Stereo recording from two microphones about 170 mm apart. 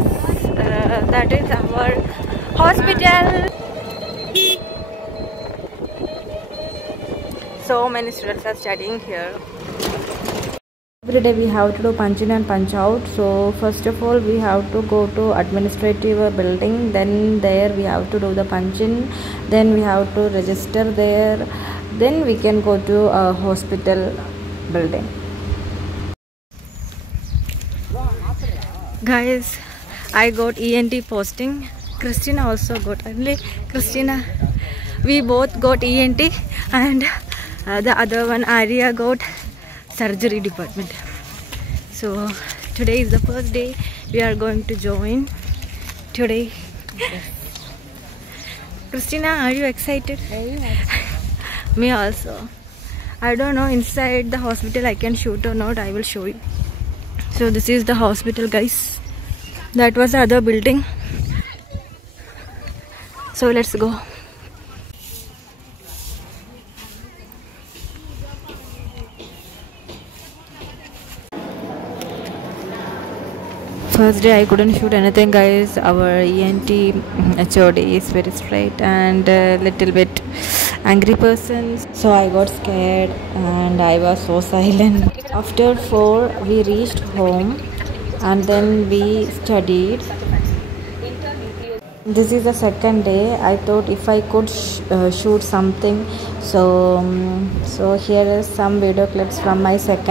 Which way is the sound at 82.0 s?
35° right (ahead or behind).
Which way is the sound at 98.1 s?
25° right (ahead or behind).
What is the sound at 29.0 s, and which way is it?
Speech, 5° left (ahead or behind).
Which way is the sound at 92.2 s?
25° right (ahead or behind).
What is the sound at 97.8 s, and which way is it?
Speech, 10° right (ahead or behind).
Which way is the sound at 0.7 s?
5° left (ahead or behind).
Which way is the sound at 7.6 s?
15° left (ahead or behind).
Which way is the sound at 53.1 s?
15° left (ahead or behind).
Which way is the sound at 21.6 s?
10° right (ahead or behind).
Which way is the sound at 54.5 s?
5° left (ahead or behind).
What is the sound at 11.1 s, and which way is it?
Speech, 20° right (ahead or behind).